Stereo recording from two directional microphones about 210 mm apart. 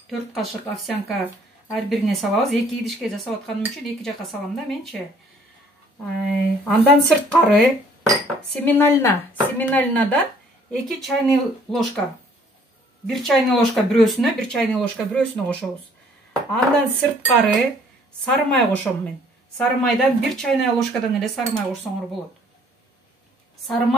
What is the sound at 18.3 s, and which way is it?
Speech, 5° left (ahead or behind).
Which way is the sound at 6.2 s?
5° left (ahead or behind).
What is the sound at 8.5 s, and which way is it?
Speech, 10° left (ahead or behind).